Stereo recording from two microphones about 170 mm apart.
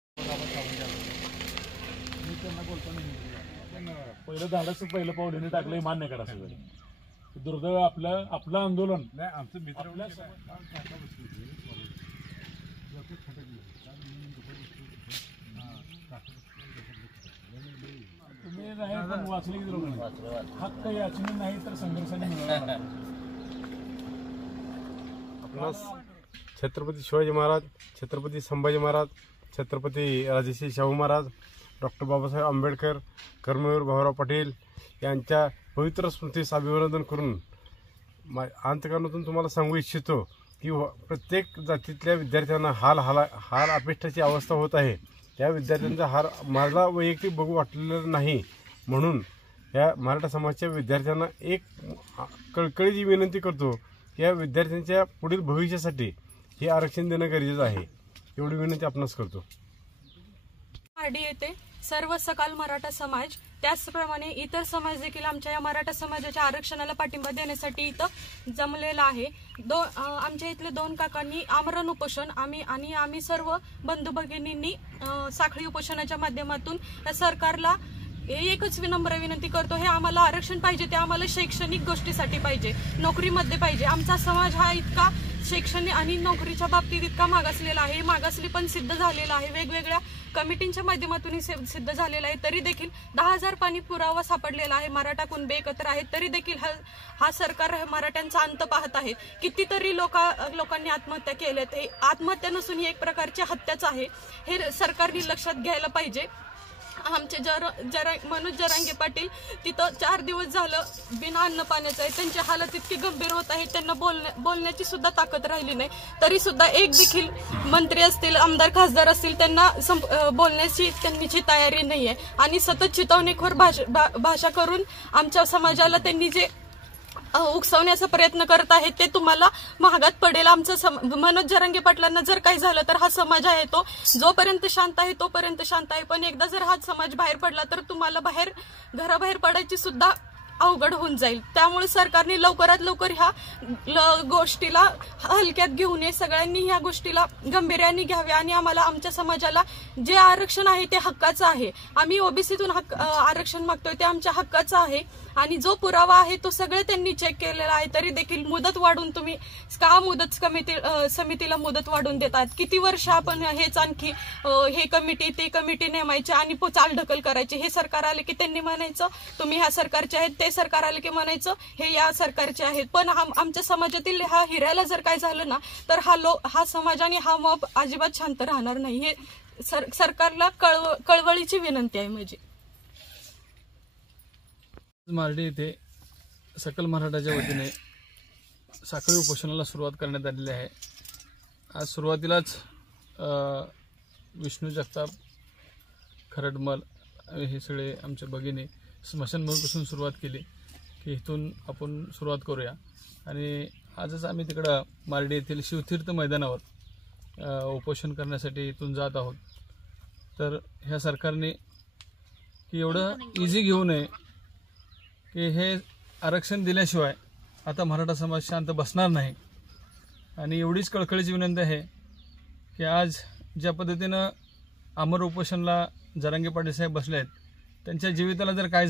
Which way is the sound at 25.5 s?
Centre (ahead or behind).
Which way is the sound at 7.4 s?
20° left (ahead or behind).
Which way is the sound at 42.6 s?
15° left (ahead or behind).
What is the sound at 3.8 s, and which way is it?
Speech, 5° left (ahead or behind).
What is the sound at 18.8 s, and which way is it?
Speech, centre (ahead or behind).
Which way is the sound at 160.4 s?
30° left (ahead or behind).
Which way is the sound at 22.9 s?
15° right (ahead or behind).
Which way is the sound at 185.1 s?
25° left (ahead or behind).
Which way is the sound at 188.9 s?
25° left (ahead or behind).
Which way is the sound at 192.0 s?
25° left (ahead or behind).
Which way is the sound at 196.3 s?
25° left (ahead or behind).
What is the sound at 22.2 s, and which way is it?
Speech, 5° right (ahead or behind).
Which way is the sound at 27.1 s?
25° left (ahead or behind).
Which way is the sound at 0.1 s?
55° left (ahead or behind).